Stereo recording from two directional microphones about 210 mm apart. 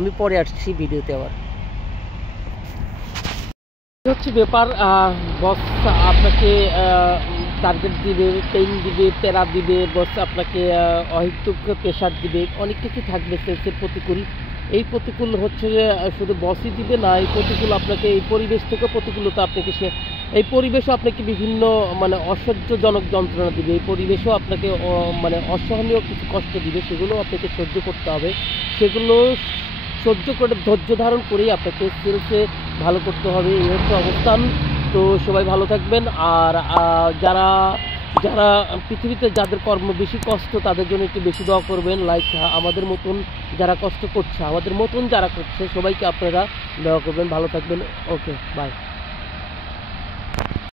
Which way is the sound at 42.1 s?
30° left (ahead or behind).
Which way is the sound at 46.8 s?
15° left (ahead or behind).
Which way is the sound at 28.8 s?
30° left (ahead or behind).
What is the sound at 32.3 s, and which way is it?
Speech, 15° left (ahead or behind).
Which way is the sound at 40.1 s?
Centre (ahead or behind).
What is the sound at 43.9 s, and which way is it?
Speech, 25° left (ahead or behind).